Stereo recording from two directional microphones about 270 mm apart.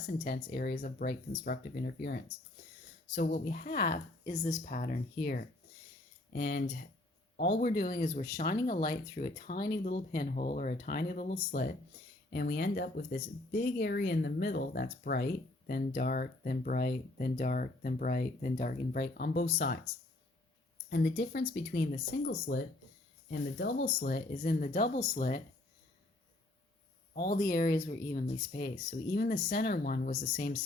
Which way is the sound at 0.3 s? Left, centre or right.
Left.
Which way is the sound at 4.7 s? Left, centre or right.
Left.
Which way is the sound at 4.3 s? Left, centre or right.
Centre.